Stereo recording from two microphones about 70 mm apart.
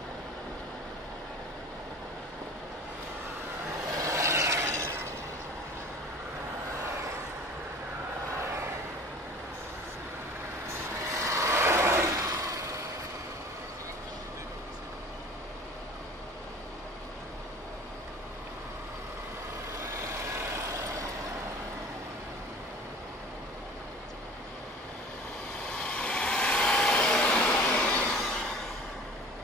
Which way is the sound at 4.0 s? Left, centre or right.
Right.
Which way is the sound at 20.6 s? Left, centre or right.
Right.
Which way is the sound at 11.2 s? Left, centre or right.
Right.